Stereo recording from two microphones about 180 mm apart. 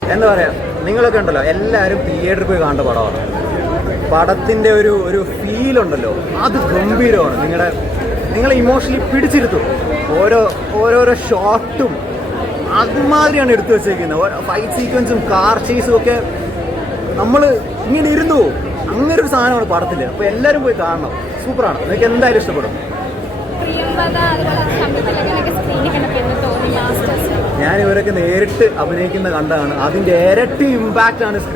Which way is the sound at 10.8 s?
10° right (ahead or behind).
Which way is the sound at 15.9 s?
10° right (ahead or behind).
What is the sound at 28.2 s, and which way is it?
A man's voice, 10° right (ahead or behind).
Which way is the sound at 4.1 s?
15° right (ahead or behind).